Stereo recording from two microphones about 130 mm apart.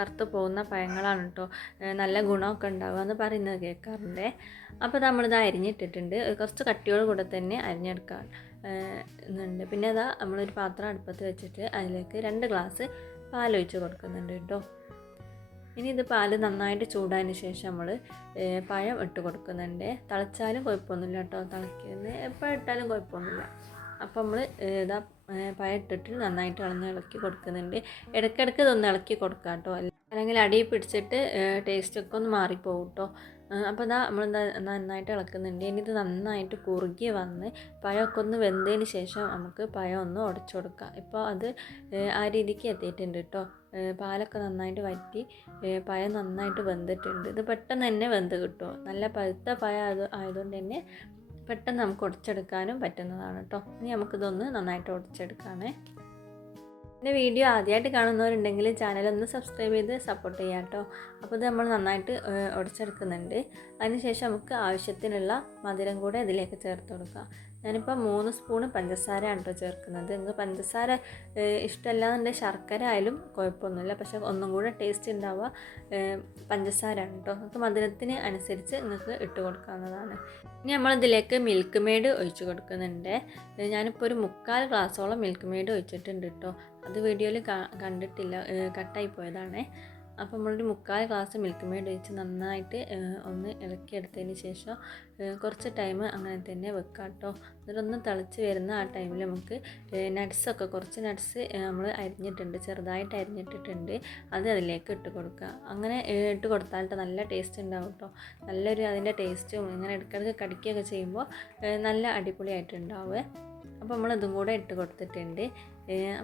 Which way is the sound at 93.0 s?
Centre (ahead or behind).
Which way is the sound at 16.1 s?
15° left (ahead or behind).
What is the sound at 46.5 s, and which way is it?
A woman's voice, 10° left (ahead or behind).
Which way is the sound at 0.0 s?
5° left (ahead or behind).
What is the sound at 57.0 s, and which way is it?
A woman's voice, 15° left (ahead or behind).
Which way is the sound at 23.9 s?
10° left (ahead or behind).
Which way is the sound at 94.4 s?
Centre (ahead or behind).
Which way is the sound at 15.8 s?
5° left (ahead or behind).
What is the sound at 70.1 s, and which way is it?
A woman's voice, 15° left (ahead or behind).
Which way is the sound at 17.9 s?
Centre (ahead or behind).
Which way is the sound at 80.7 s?
Centre (ahead or behind).